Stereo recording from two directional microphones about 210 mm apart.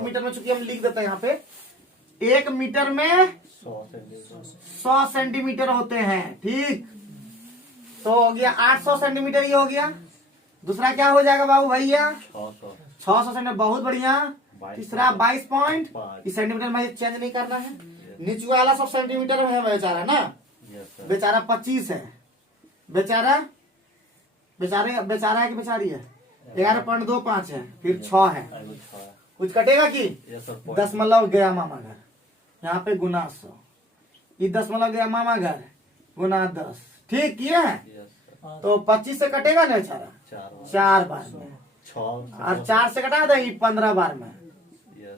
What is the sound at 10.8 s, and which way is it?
A man's voice, 10° right (ahead or behind).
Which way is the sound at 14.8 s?
15° right (ahead or behind).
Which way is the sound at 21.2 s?
15° right (ahead or behind).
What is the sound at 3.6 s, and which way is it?
Speech, 40° left (ahead or behind).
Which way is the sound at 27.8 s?
10° right (ahead or behind).